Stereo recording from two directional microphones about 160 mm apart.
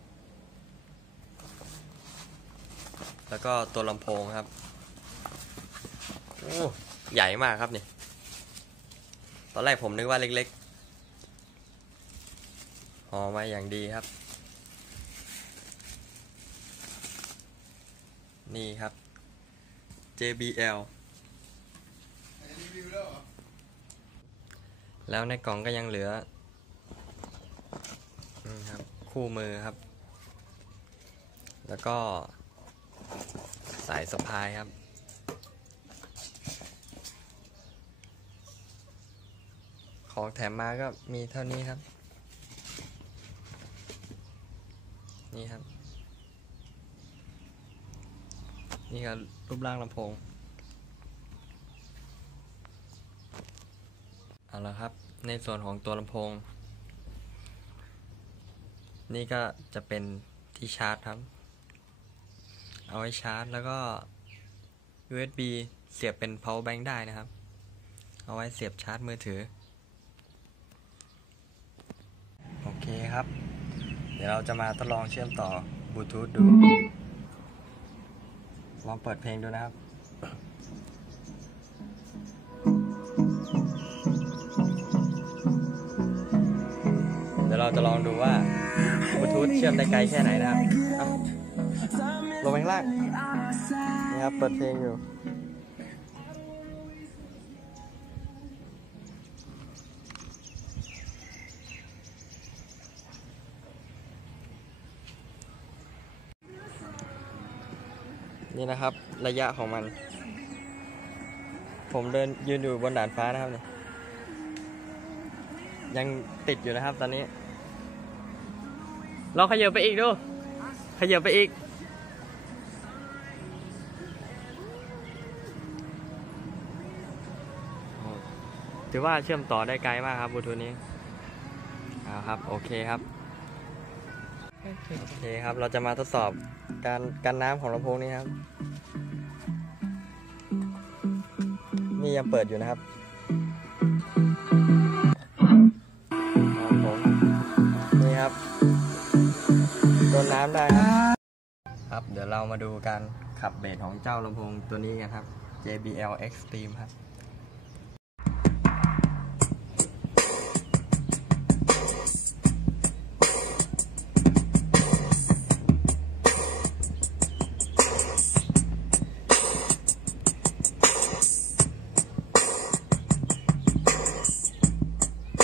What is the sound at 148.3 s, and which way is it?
Music, 30° left (ahead or behind).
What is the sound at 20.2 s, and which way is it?
Speech, 10° left (ahead or behind).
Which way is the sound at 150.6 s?
Centre (ahead or behind).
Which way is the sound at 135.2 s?
5° right (ahead or behind).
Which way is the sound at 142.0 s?
15° right (ahead or behind).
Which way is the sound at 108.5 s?
5° left (ahead or behind).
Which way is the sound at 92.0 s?
10° right (ahead or behind).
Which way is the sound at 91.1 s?
40° right (ahead or behind).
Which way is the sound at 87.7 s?
10° right (ahead or behind).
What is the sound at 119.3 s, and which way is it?
A man's voice, 10° left (ahead or behind).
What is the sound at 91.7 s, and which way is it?
Music, centre (ahead or behind).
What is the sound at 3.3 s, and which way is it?
Speech, centre (ahead or behind).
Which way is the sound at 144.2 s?
20° left (ahead or behind).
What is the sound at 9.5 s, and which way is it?
Speech, centre (ahead or behind).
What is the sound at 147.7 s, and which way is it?
Music, 5° left (ahead or behind).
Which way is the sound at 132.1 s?
Centre (ahead or behind).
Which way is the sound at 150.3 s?
15° right (ahead or behind).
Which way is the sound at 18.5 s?
5° left (ahead or behind).